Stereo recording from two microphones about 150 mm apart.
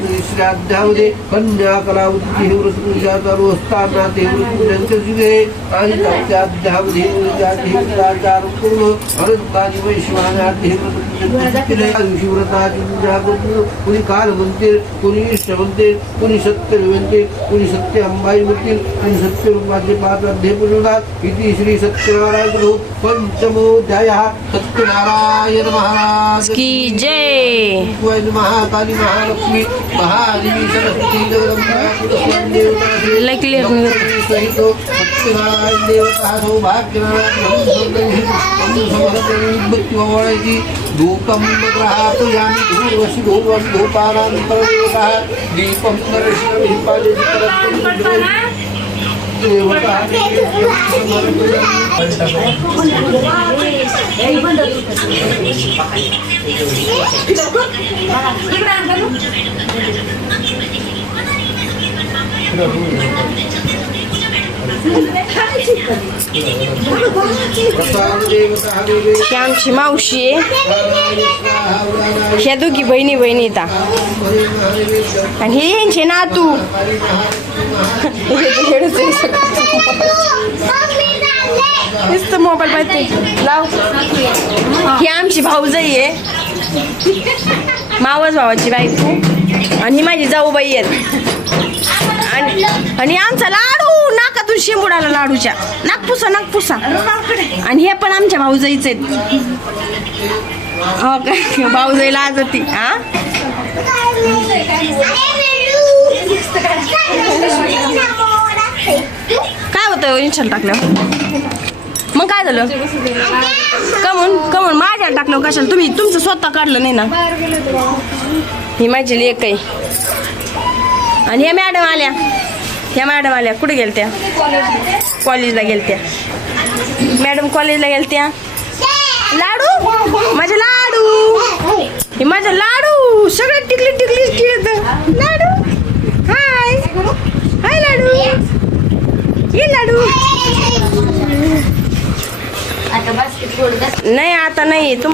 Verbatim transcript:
श्राद्धामध्ये कन्या कलावती वृत्तीजातावस्थानाते वृत्तीजुगे आणि तस्याध्यामध्ये जाते आचार पूर्ण अनंतानि वैश्वानाते वृत्तीले व्रताची पूजा करतो कोणी काल म्हणते कोणी इष्ट म्हणते कोणी सत्य म्हणते कोणी सत्य अंबाई म्हणतील कोणी सत्य रूपाचे पाच अध्याय पूजवतात इति श्री सत्यनारायण पंचमोध्याय सत्यनारायण महाराज की जय महाकाली महालक्ष्मी महादेवी सरस्वती जगदंबा सहित सत्यनारायण देवता सौभाग्यनारायण धूपम ग्रहापयामि धूर्वशी धूर्वं धूपानान्तरदेवता दीपं दर्शयामि देवता ही आमची मावशी आहे ह्या दोघी बहिणी बहिणी येतात आणि हे यांचे नातू नुसतं मोबाईल पाहते लाव ही आमची भाऊजाई आहे मावस भावाची बायको आणि ही माझी जाऊबाई आहेत आणि आणि आमचा लाडू नाकातून शिंबुडाला लाडूच्या नागपुसा नागपुसा आणि हे पण आमच्या भाऊजाईच आहेत हो काय भाऊजाईला आज होती हा काय होतं इंस्टाला टाकल्यावर मग काय झालं कमून कमून माझ्याला टाकलं कशाला तुम्ही तुमचं स्वतः काढलं नाही ना ही माझी लेक आहे आणि ह्या मॅडम आल्या ह्या मॅडम आल्या कुठे गेलत्या कॉलेजला गेलत्या मॅडम कॉलेजला गेलत्या लाडू माझे लाडू हे माझं लाडू सगळे टिकली टिकली खेळत लाडू हाय हाय लाडू ये लाडू नाही आता नाही तुम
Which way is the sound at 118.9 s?
5° left (ahead or behind).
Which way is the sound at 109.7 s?
Centre (ahead or behind).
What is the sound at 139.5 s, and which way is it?
Speech, 10° left (ahead or behind).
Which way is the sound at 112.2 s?
25° left (ahead or behind).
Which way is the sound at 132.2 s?
5° left (ahead or behind).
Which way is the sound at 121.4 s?
Centre (ahead or behind).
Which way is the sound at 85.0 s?
5° left (ahead or behind).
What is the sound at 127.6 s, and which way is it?
Speech, 15° left (ahead or behind).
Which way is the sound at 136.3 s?
Centre (ahead or behind).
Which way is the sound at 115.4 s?
25° left (ahead or behind).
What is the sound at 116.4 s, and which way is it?
Speech, 45° left (ahead or behind).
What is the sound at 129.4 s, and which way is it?
A woman's voice, 15° left (ahead or behind).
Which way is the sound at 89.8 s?
10° left (ahead or behind).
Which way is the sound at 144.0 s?
Centre (ahead or behind).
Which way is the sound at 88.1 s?
Centre (ahead or behind).